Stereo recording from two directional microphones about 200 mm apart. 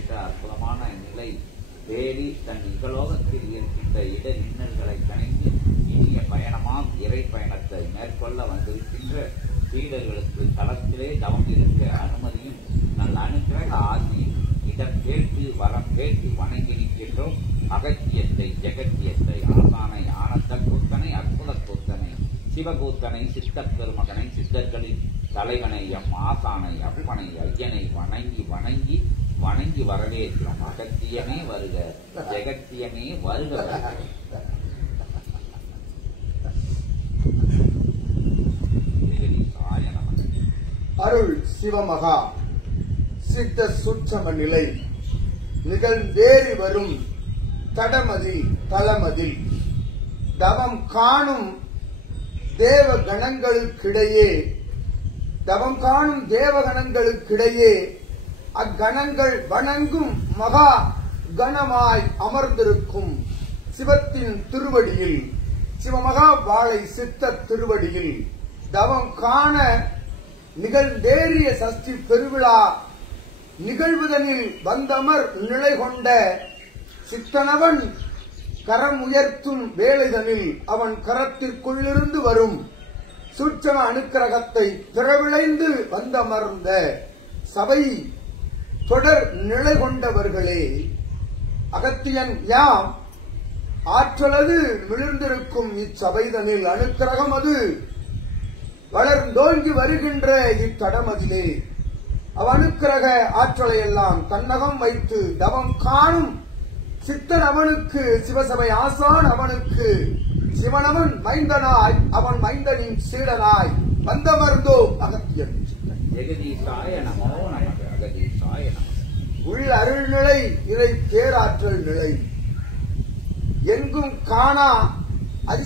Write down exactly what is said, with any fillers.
அற்புதமான நிலை தேடி தன் இகலோகத்தில் இருக்கின்ற இட மின்னல்களை கணிந்து இனிய பயணமாம் இறை பயணத்தை மேற்கொள்ள வந்திருக்கின்ற சீடர்களுக்கு தளத்திலே தவம் இருக்க அனுமதியும் நல்ல அனுகிரக ஆசியும் இடம் கேட்டு வரம் கேட்டு வணங்கி நிற்கின்றோம். அகத்தியத்தை ஜெகத்தியத்தை ஆசானை ஆனந்த கூத்தனை அற்புத கூத்தனை சிவகூத்தனை சித்தப் பெருமகனை சித்தர்களின் தலைவனை எம் ஆசானை அப்பனை ஐயனை வணங்கி வணங்கி வணங்கி வரவேற்கிறோம். அகத்தியனே வருக, ஜெகத்தியனே வருக வருக. அருள் சிவமகா சித்த சுற்றம நிலை நிகழ்ந்தேறி வரும் தடமதி தளமதில் தவம் காணும் தேவ கணங்களுக்கிடையே தவம் காணும் தேவகணங்களுக்கிடையே அக்கணங்கள் வணங்கும் மகா கணமாய் அமர்ந்திருக்கும் சிவத்தின் திருவடியில் சிவமகா வாழை சித்த திருவடியில் தவம் காண நிகழ்ந்தேறிய சஷ்டி பெருவிழா நிகழ்வுதனில் வந்தமர் நிலை கொண்ட சித்தனவன் கரம் உயர்த்தும் வேளைதனில் அவன் கரத்திற்குள்ளிருந்து வரும் சூட்சம அனுக்கிரகத்தை பிறவிளைந்து வந்தமர்ந்த சபை தொடர் நிலை கொண்டவர்களே, அகத்தியன் யாம் ஆற்றலது மிளிர்ந்திருக்கும் இச்சபைதனில் அனுக்கிரகம் அது வளர்ந்தோங்கி வருகின்ற இத்தடமதிலே அவனுக்கிரக ஆற்றலை எல்லாம் தன்னகம் வைத்து தவம் காணும் சித்தன் அவனுக்கு சிவசபை ஆசான் அவனுக்கு சிவனவன் மைந்தனாய் அவன் மைந்தனின் சீடனாய் வந்தமர்ந்தோ அகத்தியன் ஜெகதீசாய நமோ நமக அகதீசாய நமக. உள் அருள்நிலை இதை பேராற்றல் நிலை எங்கும் காணா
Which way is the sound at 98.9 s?
20° right (ahead or behind).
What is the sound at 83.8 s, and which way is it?
A man's voice, 20° right (ahead or behind).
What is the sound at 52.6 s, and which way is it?
A man's voice, 20° right (ahead or behind).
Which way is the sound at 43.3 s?
20° right (ahead or behind).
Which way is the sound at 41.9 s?
20° right (ahead or behind).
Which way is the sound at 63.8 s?
20° right (ahead or behind).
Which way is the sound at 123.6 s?
20° right (ahead or behind).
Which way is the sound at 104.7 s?
20° right (ahead or behind).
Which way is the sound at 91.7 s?
20° right (ahead or behind).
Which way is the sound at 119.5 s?
20° right (ahead or behind).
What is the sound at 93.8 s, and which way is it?
A man's voice, 20° right (ahead or behind).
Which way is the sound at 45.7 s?
20° right (ahead or behind).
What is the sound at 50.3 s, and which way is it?
A man's voice, 20° right (ahead or behind).